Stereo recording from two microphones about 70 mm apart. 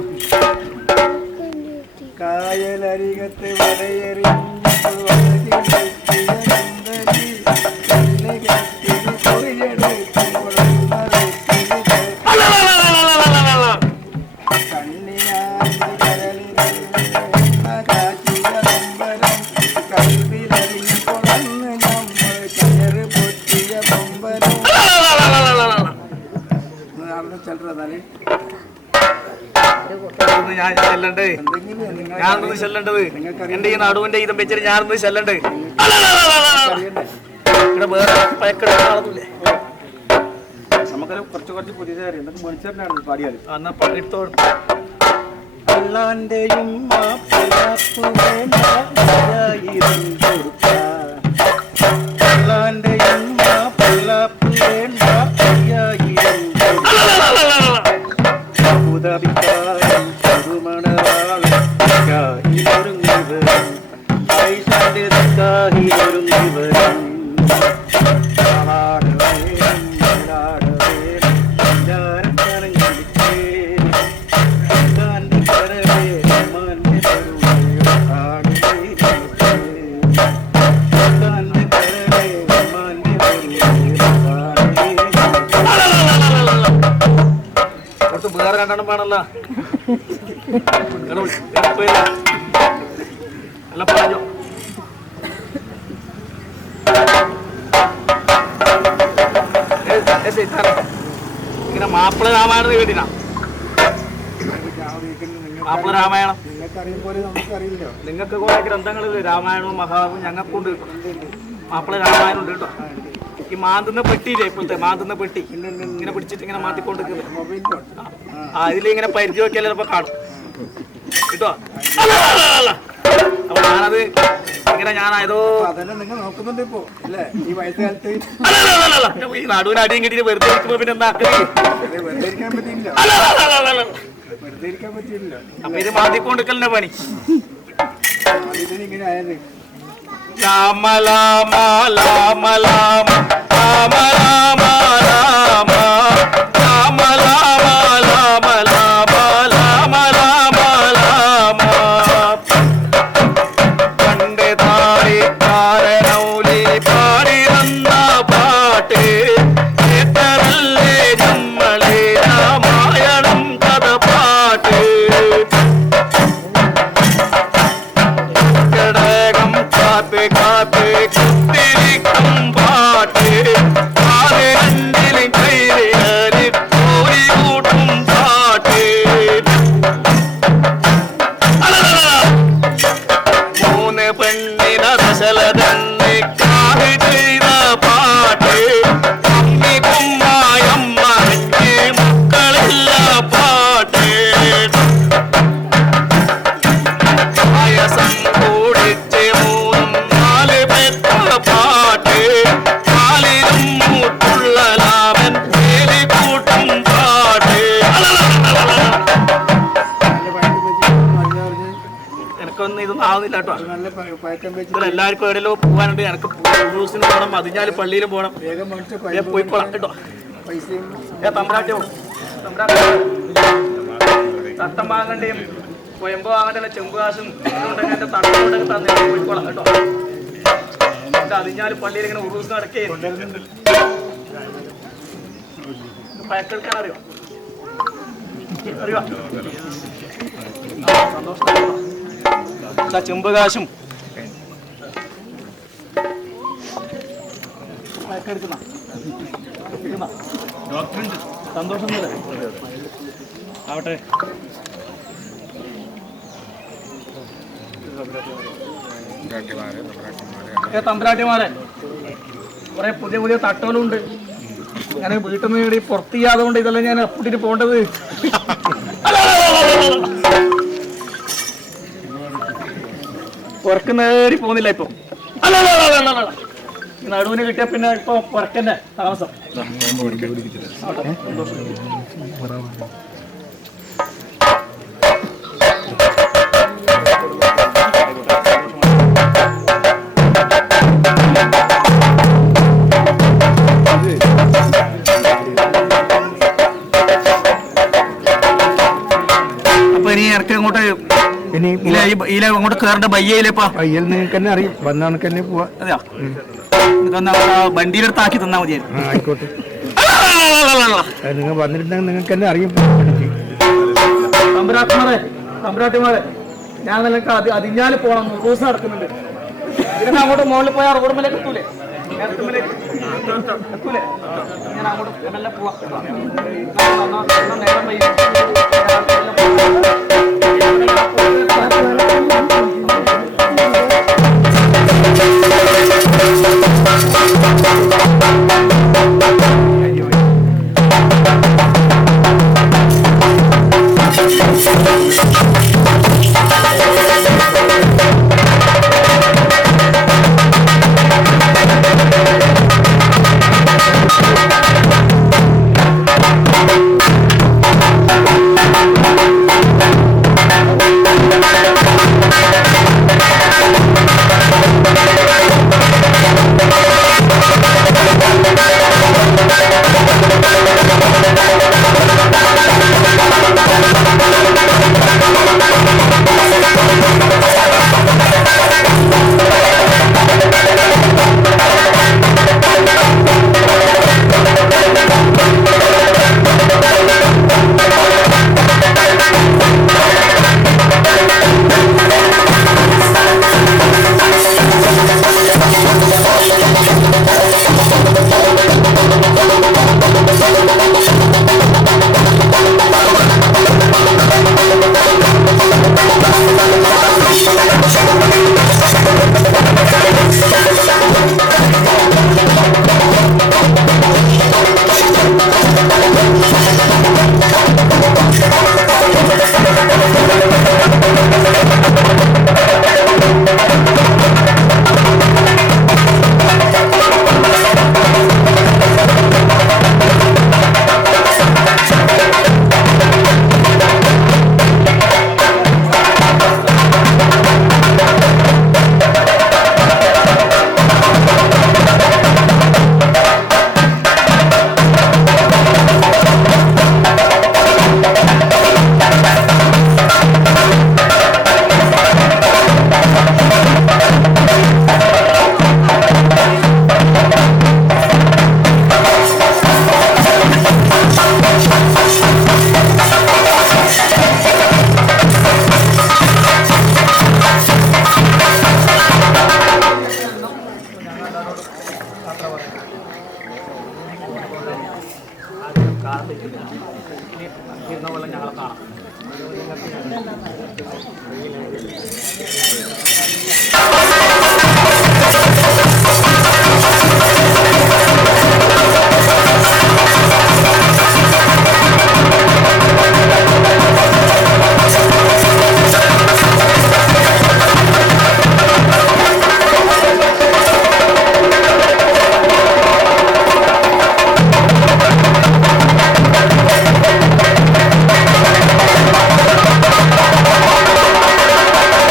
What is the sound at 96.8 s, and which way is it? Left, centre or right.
Music, centre.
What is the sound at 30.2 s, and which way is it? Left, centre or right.
A man's voice, centre.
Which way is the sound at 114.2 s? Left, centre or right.
Centre.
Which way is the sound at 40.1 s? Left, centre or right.
Centre.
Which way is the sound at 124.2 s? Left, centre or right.
Centre.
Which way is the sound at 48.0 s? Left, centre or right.
Left.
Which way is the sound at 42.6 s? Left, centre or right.
Left.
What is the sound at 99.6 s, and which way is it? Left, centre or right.
Music, left.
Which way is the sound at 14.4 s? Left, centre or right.
Left.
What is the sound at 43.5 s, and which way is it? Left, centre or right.
A man's voice, left.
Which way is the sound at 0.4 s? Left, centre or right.
Left.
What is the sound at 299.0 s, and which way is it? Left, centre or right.
Music, centre.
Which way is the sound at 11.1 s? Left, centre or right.
Centre.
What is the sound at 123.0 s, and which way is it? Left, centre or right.
Music, centre.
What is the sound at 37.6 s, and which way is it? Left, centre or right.
Music, centre.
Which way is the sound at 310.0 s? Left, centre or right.
Centre.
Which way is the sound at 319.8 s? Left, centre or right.
Left.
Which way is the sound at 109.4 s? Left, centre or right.
Centre.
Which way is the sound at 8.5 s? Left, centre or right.
Left.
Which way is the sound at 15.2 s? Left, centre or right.
Left.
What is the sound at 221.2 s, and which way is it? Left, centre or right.
Speech, centre.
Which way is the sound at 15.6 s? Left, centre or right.
Left.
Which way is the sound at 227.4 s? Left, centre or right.
Centre.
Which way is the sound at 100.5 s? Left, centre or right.
Centre.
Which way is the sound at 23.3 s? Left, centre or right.
Centre.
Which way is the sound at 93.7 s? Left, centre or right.
Centre.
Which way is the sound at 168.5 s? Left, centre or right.
Centre.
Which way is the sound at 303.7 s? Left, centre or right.
Centre.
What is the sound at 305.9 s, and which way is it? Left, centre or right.
Speech, centre.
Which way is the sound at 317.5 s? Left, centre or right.
Centre.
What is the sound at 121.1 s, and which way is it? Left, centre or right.
Speech, centre.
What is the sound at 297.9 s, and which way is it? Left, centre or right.
Music, centre.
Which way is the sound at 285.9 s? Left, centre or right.
Centre.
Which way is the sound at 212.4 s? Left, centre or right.
Centre.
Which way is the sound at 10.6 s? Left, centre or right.
Left.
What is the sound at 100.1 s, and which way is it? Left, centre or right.
Music, centre.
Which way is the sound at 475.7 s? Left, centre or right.
Right.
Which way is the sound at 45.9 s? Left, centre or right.
Left.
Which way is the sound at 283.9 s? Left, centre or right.
Centre.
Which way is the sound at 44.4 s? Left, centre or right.
Left.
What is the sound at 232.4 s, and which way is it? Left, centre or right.
Speech, centre.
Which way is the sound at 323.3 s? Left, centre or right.
Right.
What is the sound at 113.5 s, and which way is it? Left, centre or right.
Speech, left.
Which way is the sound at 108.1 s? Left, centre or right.
Left.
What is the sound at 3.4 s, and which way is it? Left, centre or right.
Music, left.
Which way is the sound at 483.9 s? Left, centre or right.
Centre.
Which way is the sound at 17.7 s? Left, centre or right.
Centre.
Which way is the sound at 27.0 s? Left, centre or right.
Centre.